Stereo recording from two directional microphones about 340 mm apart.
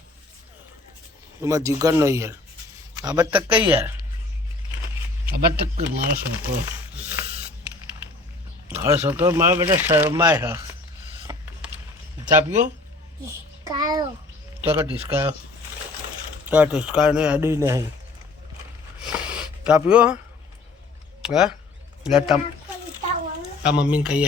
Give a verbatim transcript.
એમાં જીગર નો યાર આ બતક કઈ યાર આ બતક મારો છોકરો મારો છોકરો મારો બેટા શરમાય હા ચા પીઓ ડિસ્કાયો તો કા ડિસ્કાયો તો ડિસ્કાયો ને અડી નહીં ચા પીઓ હા લે તમ તા મમ્મી કહીએ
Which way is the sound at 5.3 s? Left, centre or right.
Right.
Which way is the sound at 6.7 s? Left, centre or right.
Centre.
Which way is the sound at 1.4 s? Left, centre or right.
Centre.